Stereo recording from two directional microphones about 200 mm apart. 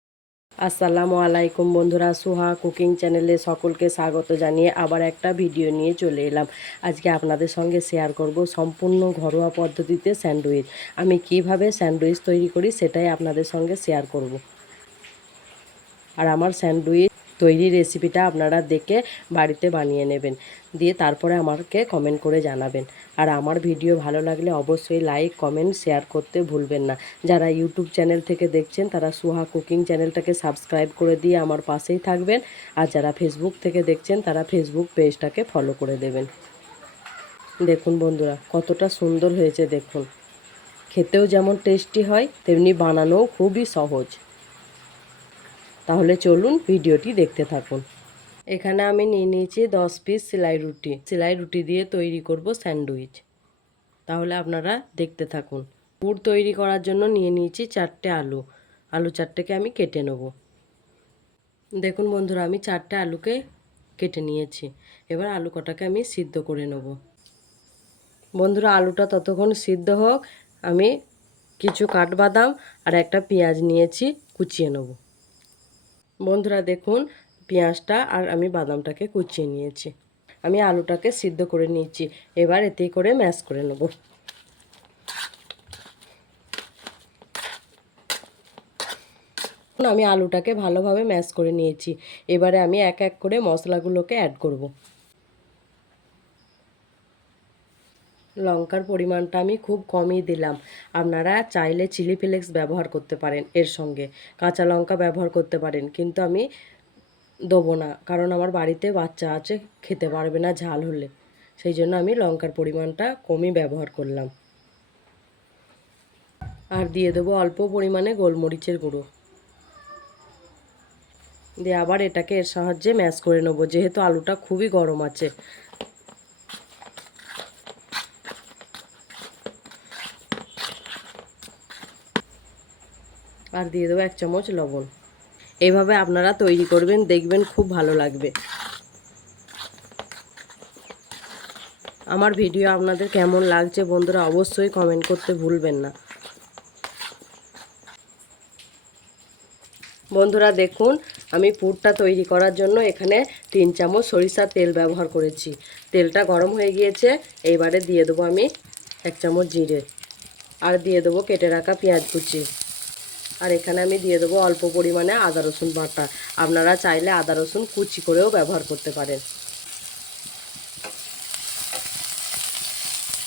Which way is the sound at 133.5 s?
50° left (ahead or behind).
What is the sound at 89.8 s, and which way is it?
Speech, 45° left (ahead or behind).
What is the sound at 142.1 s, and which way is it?
Speech, 60° left (ahead or behind).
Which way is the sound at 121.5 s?
50° left (ahead or behind).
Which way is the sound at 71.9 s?
60° left (ahead or behind).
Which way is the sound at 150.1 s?
45° left (ahead or behind).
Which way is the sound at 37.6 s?
35° left (ahead or behind).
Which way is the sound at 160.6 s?
50° left (ahead or behind).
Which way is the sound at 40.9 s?
35° left (ahead or behind).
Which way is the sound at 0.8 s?
35° left (ahead or behind).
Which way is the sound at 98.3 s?
50° left (ahead or behind).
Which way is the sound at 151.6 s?
50° left (ahead or behind).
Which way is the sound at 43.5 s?
35° left (ahead or behind).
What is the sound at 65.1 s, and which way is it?
Speech, 50° left (ahead or behind).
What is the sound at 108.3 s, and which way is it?
Speech, 50° left (ahead or behind).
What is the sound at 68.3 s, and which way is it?
Speech, 50° left (ahead or behind).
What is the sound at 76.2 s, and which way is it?
Speech, 50° left (ahead or behind).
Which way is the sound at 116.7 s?
50° left (ahead or behind).